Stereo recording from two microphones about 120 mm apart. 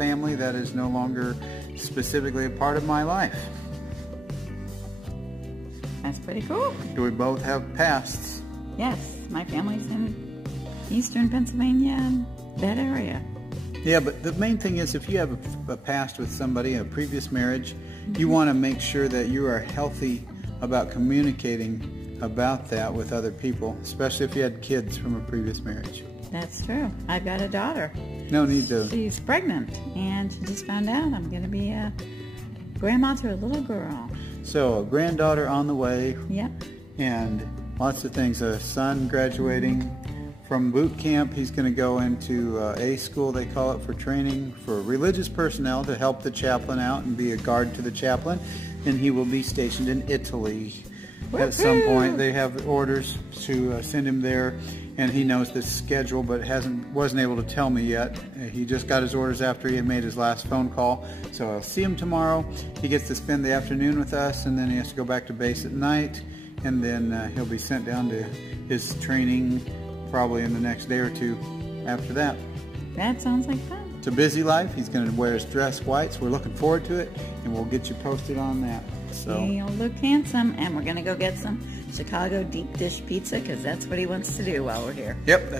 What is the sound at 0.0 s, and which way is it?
Speech, 20° left (ahead or behind).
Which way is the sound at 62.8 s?
20° left (ahead or behind).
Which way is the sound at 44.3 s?
Centre (ahead or behind).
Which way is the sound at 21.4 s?
20° left (ahead or behind).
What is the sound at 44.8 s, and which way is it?
Speech, 20° left (ahead or behind).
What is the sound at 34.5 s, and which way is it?
Speech, 10° left (ahead or behind).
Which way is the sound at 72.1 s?
15° left (ahead or behind).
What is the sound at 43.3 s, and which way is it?
Speech, 20° left (ahead or behind).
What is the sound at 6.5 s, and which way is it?
Speech, 15° left (ahead or behind).